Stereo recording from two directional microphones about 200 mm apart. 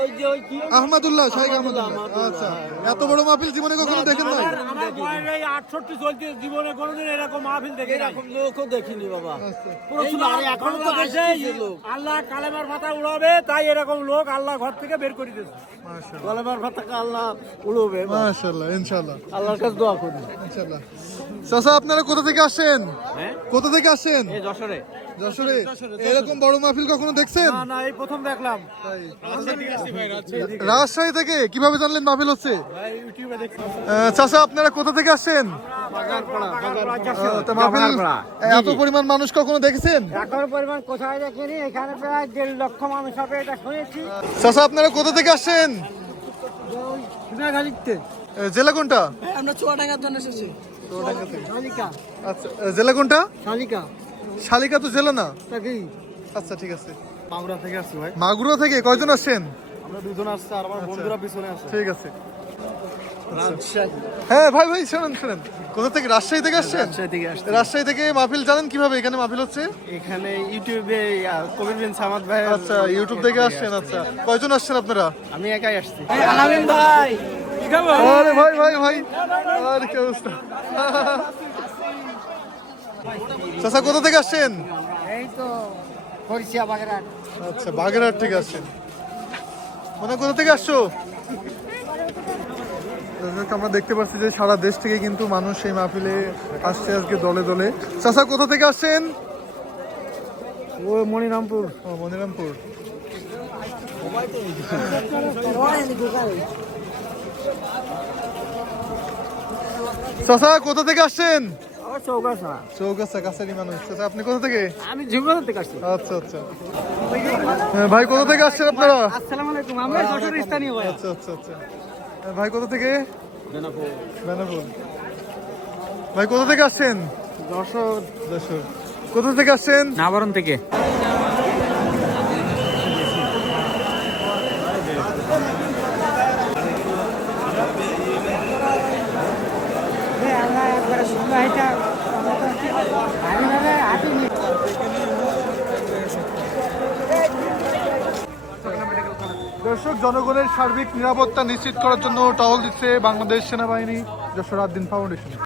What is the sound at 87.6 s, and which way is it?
A man's voice, centre (ahead or behind).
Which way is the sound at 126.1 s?
5° right (ahead or behind).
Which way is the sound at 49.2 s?
35° right (ahead or behind).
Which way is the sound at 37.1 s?
15° right (ahead or behind).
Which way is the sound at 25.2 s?
45° right (ahead or behind).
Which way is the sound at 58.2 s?
25° right (ahead or behind).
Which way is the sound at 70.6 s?
55° right (ahead or behind).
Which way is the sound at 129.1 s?
10° right (ahead or behind).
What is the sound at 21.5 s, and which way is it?
A man's voice, 30° right (ahead or behind).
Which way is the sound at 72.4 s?
5° left (ahead or behind).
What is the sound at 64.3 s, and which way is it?
Speech, 10° right (ahead or behind).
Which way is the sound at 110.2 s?
10° right (ahead or behind).